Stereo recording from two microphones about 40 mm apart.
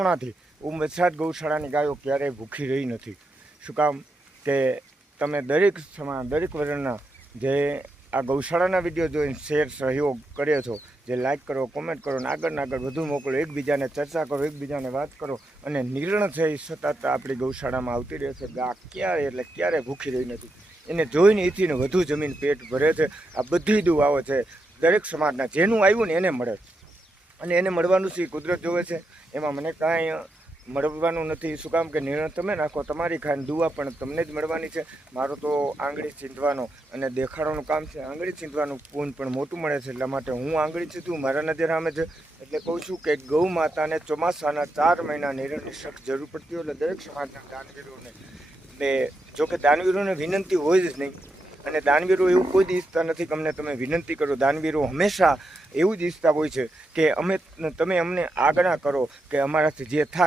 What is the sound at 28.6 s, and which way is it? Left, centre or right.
Speech, right.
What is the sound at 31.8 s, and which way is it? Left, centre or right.
Speech, right.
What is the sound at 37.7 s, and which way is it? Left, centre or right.
Speech, right.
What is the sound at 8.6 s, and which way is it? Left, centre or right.
Speech, right.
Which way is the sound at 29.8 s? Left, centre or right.
Right.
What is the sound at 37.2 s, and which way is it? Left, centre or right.
Speech, right.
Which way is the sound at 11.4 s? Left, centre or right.
Right.